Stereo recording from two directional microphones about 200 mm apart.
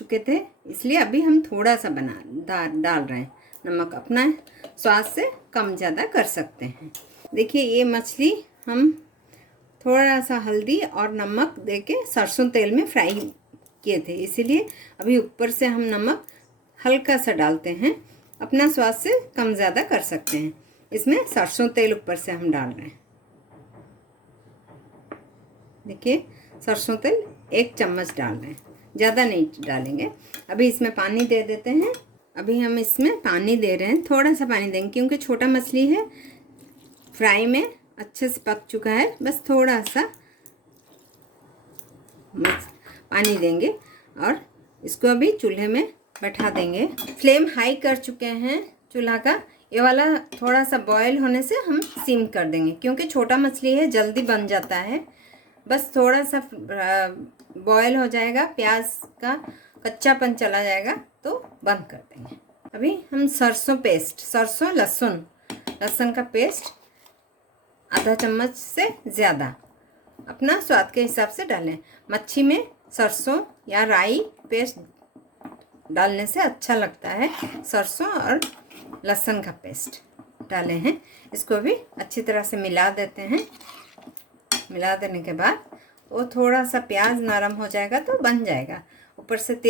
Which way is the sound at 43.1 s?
45° right (ahead or behind).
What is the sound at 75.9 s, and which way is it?
Speech, 45° right (ahead or behind).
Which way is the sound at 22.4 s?
40° right (ahead or behind).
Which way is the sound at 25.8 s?
40° right (ahead or behind).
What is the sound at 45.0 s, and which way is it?
Speech, 45° right (ahead or behind).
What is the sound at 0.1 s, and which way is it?
A woman's voice, 45° right (ahead or behind).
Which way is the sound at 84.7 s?
45° right (ahead or behind).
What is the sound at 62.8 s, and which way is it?
Speech, 50° right (ahead or behind).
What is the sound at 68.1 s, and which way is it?
Speech, 45° right (ahead or behind).